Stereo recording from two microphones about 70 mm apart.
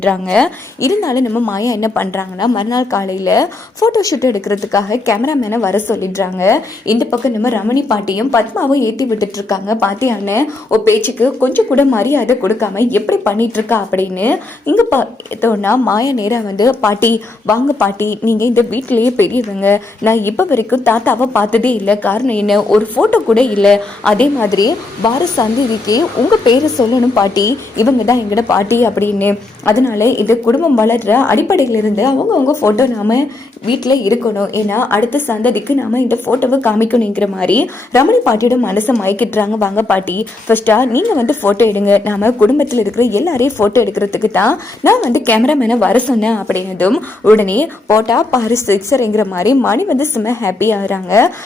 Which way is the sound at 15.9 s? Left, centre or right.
Left.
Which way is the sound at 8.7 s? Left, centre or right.
Left.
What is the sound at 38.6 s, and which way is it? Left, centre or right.
A woman's voice, left.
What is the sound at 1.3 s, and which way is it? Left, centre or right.
A woman's voice, left.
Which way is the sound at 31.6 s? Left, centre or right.
Left.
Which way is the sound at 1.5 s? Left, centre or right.
Left.